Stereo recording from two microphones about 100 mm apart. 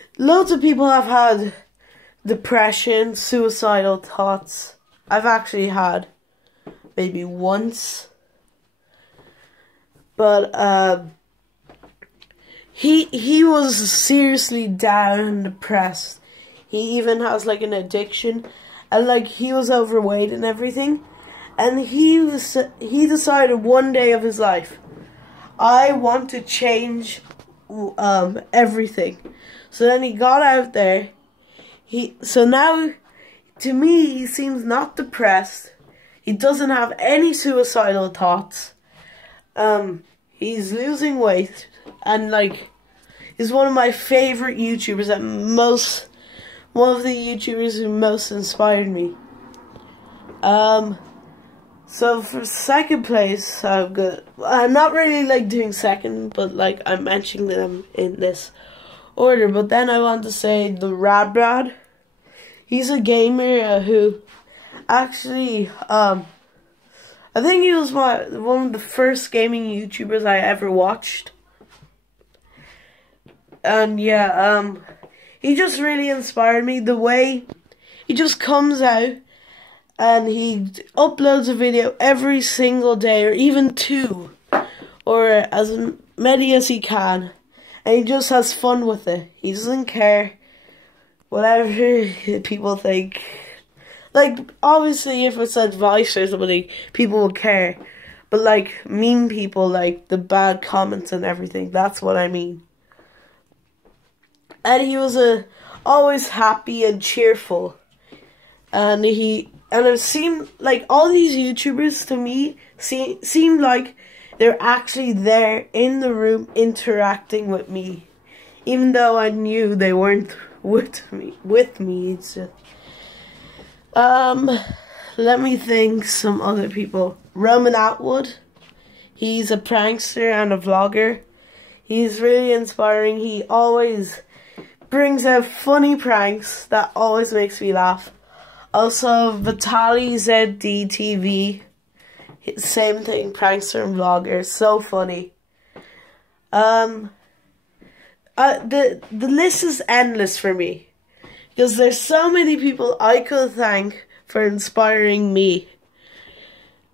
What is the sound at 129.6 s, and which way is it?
Speech, 75° left (ahead or behind).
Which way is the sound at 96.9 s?
30° left (ahead or behind).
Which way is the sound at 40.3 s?
25° left (ahead or behind).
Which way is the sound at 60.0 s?
60° left (ahead or behind).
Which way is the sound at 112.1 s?
20° left (ahead or behind).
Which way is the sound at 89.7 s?
30° left (ahead or behind).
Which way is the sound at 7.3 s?
45° left (ahead or behind).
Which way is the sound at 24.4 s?
25° left (ahead or behind).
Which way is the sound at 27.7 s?
40° left (ahead or behind).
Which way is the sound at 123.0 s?
40° left (ahead or behind).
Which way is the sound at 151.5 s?
90° left.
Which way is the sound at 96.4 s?
80° left.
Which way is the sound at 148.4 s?
15° left (ahead or behind).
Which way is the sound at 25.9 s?
20° left (ahead or behind).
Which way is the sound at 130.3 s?
15° left (ahead or behind).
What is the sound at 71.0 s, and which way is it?
Speech, 35° left (ahead or behind).